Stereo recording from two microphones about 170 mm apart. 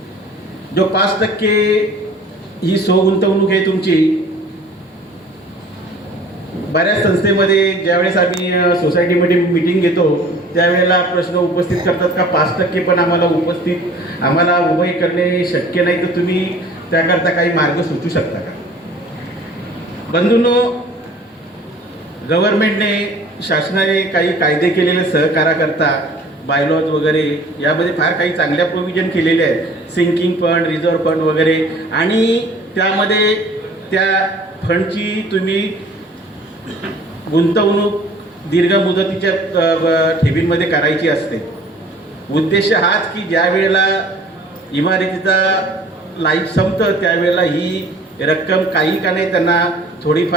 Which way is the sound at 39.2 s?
70° left (ahead or behind).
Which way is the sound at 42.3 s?
80° left.